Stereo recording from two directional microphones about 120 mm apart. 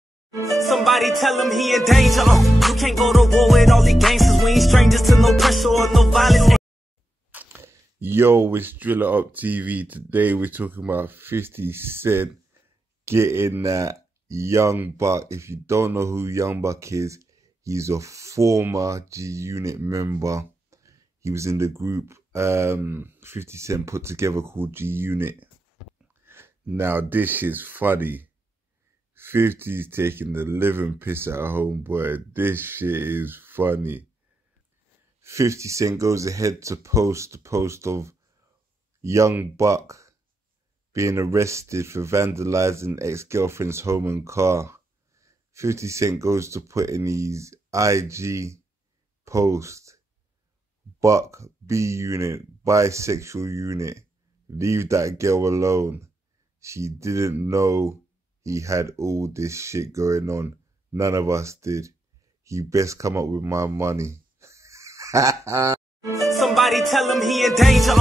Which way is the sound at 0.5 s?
Centre (ahead or behind).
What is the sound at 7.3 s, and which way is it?
Speech, 20° right (ahead or behind).